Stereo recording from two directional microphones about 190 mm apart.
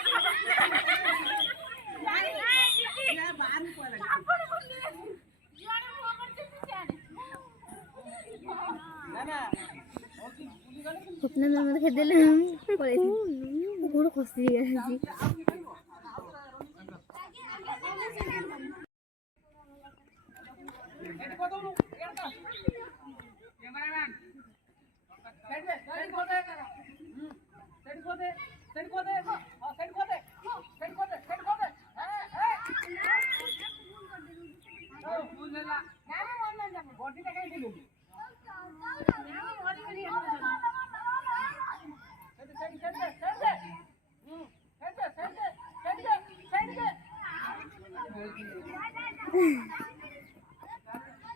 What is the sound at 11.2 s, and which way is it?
Speech, 55° left (ahead or behind).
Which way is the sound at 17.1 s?
25° right (ahead or behind).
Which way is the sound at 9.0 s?
5° left (ahead or behind).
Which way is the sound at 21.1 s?
25° left (ahead or behind).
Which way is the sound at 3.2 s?
50° left (ahead or behind).